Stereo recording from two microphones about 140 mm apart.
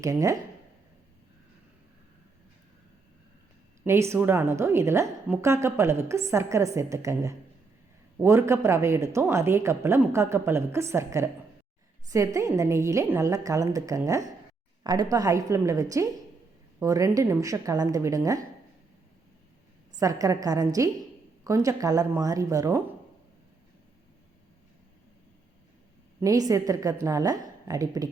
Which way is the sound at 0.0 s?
25° right (ahead or behind).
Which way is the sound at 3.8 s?
20° right (ahead or behind).